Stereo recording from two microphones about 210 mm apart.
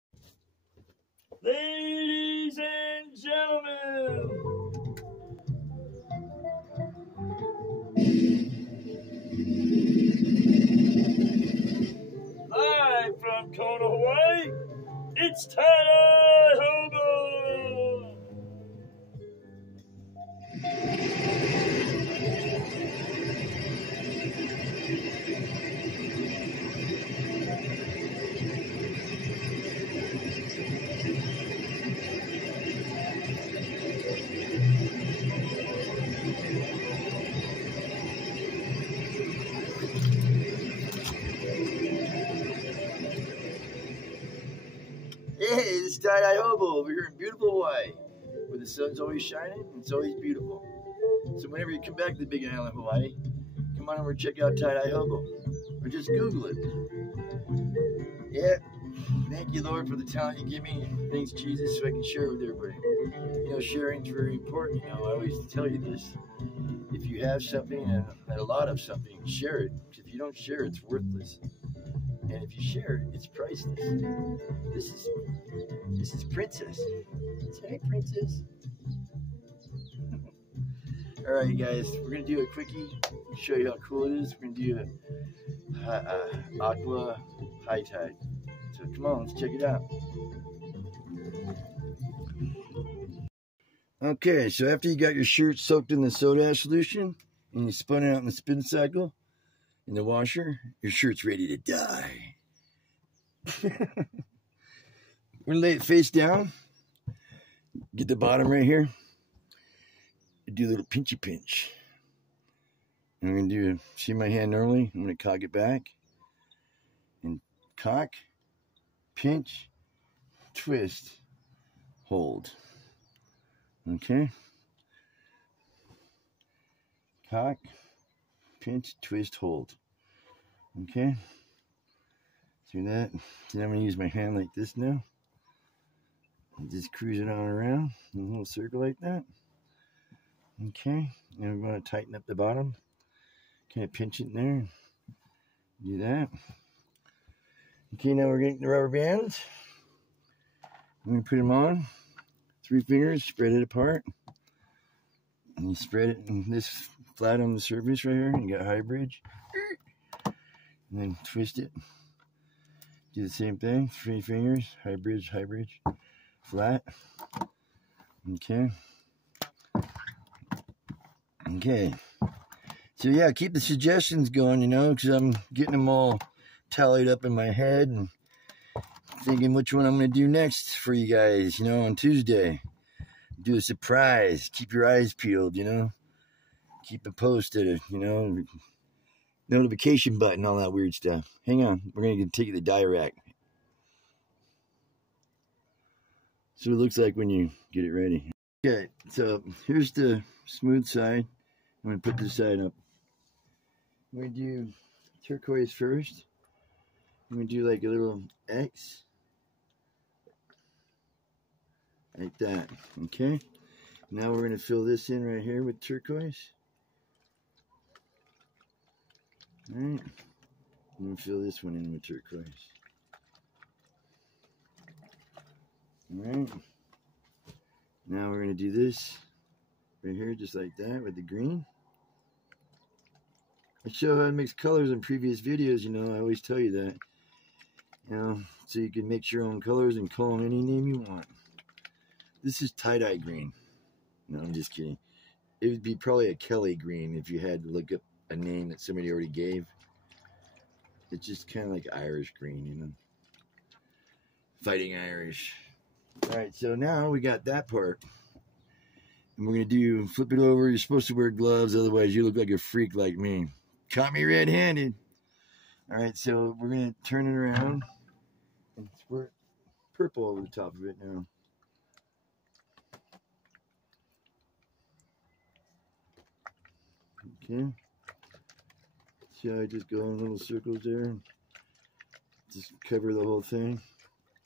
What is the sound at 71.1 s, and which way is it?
Music, 45° left (ahead or behind).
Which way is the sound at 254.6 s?
55° right (ahead or behind).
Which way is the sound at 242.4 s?
55° right (ahead or behind).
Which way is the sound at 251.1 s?
55° right (ahead or behind).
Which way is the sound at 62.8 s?
50° left (ahead or behind).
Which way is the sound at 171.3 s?
55° right (ahead or behind).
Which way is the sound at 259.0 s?
55° right (ahead or behind).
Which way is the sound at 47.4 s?
5° right (ahead or behind).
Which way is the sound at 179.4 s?
55° right (ahead or behind).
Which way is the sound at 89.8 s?
50° left (ahead or behind).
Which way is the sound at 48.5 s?
5° right (ahead or behind).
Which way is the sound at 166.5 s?
50° right (ahead or behind).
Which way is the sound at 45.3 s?
Centre (ahead or behind).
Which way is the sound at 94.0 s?
50° right (ahead or behind).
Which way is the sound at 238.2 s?
55° right (ahead or behind).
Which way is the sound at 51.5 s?
5° right (ahead or behind).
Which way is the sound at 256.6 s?
45° right (ahead or behind).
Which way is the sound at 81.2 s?
5° right (ahead or behind).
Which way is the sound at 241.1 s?
10° right (ahead or behind).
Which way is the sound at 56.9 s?
50° left (ahead or behind).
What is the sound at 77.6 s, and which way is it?
Speech, centre (ahead or behind).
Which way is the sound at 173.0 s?
55° right (ahead or behind).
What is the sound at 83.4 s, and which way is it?
Speech, 5° right (ahead or behind).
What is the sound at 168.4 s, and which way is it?
Speech, 55° right (ahead or behind).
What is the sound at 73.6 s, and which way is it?
Speech, 45° left (ahead or behind).